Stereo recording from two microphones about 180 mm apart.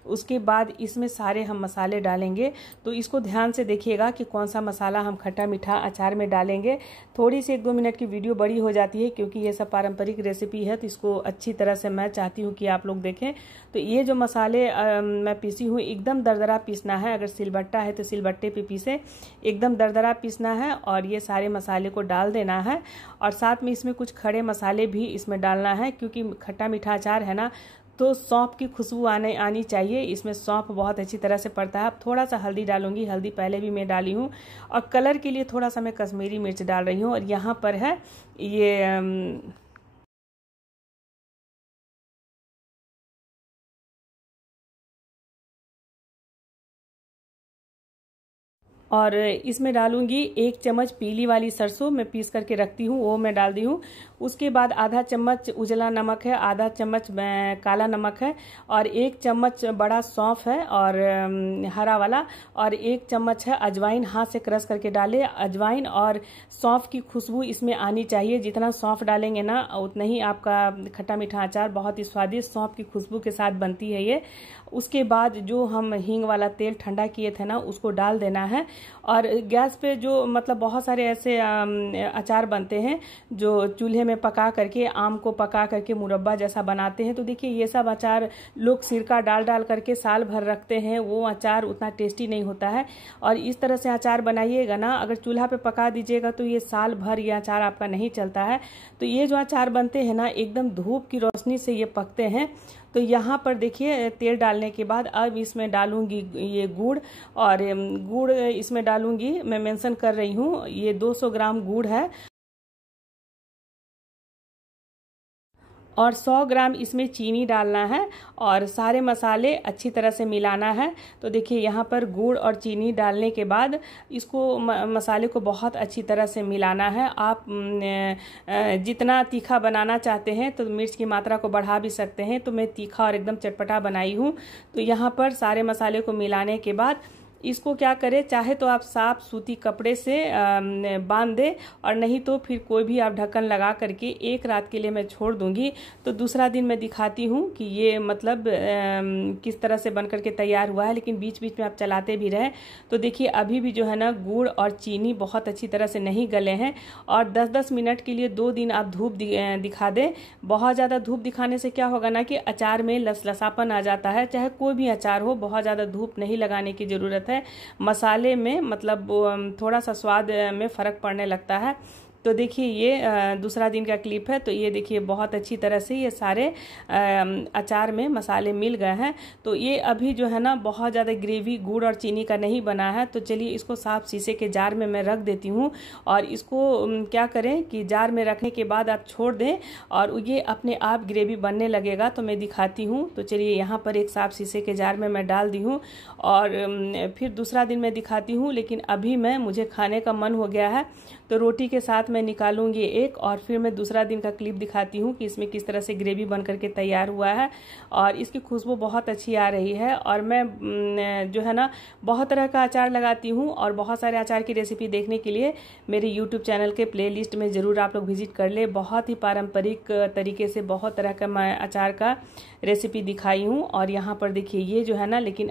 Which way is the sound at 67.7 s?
5° left (ahead or behind).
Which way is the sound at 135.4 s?
Centre (ahead or behind).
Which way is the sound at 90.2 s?
5° left (ahead or behind).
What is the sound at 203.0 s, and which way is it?
A woman's voice, 5° left (ahead or behind).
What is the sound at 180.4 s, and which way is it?
Speech, centre (ahead or behind).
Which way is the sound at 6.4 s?
Centre (ahead or behind).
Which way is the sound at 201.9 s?
5° left (ahead or behind).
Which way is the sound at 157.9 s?
Centre (ahead or behind).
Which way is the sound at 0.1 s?
5° left (ahead or behind).